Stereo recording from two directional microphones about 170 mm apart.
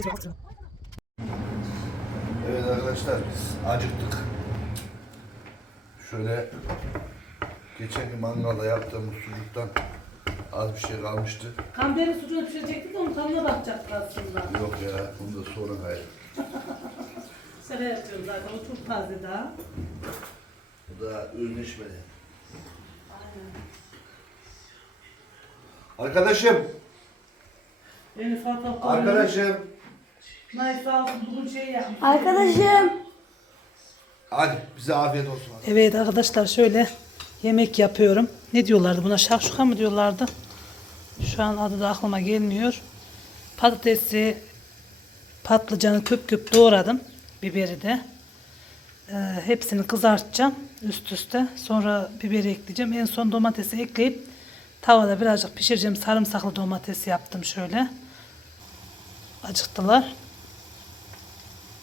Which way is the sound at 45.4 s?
5° left (ahead or behind).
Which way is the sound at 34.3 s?
Centre (ahead or behind).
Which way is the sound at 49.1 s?
Centre (ahead or behind).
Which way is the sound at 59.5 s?
5° left (ahead or behind).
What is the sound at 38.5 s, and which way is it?
Speech, centre (ahead or behind).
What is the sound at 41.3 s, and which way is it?
Speech, centre (ahead or behind).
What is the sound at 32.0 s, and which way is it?
Speech, 15° left (ahead or behind).